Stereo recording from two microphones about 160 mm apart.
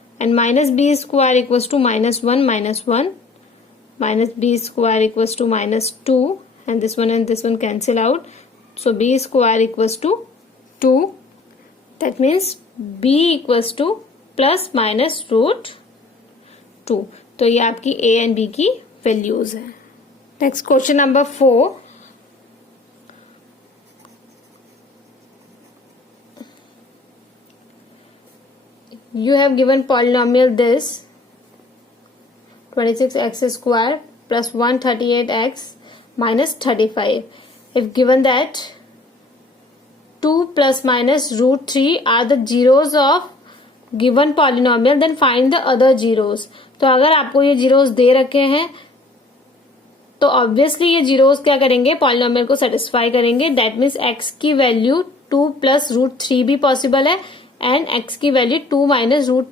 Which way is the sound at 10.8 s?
60° left (ahead or behind).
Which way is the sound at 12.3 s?
40° left (ahead or behind).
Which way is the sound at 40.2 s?
25° left (ahead or behind).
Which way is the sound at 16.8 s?
40° left (ahead or behind).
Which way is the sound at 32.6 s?
25° left (ahead or behind).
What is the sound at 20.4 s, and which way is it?
A woman's voice, 55° left (ahead or behind).